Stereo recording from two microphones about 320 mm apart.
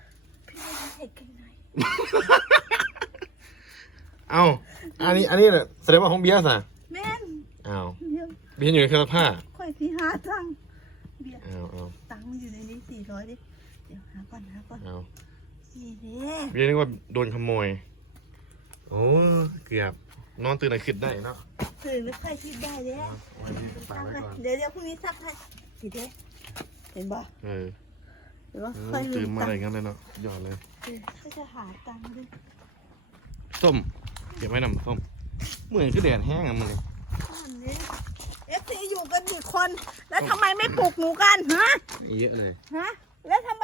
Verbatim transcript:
พี่ไม่เผ็ดกันไหนเอาอันนี้อันนี้แหละแสดงว่าของเบียร์สิแม่นเอาเบียร์อยู่ในเครื่องผ้าค่อยพี่หาตังเบียร์เอาเอาตังอยู่ในนี้สี่ร้อยดิเดี๋ยวหาก่อนหาก่อนเอานี่เด้เบียร์นึกว่าโดนขโมยโอ้เกือบนอนตื่นไหนคิดได้เนาะตื่นไม่ค่อยคิดได้เลยเดี๋ยวเดี๋ยวพรุ่งนี้ซักให้สิเด้เห็นบ่เออเดี๋ยวค่อยตื่นมาอะไรงั้นเลยเนาะหยอดเลยก็จะหาตังค์ด้วยส้มเก็บไว้นำส้มเหมือนคือแดดแห้งอ่ะมึงเลยเอฟซีอยู่กันกี่คนแล้วทำไมไม่ปลุกหนูกันฮะเยอะเลยฮะแล้วทำไม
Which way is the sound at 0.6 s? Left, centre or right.
Centre.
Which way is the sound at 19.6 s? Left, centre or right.
Centre.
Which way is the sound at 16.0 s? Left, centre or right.
Centre.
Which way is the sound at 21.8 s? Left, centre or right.
Left.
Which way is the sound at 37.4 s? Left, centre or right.
Left.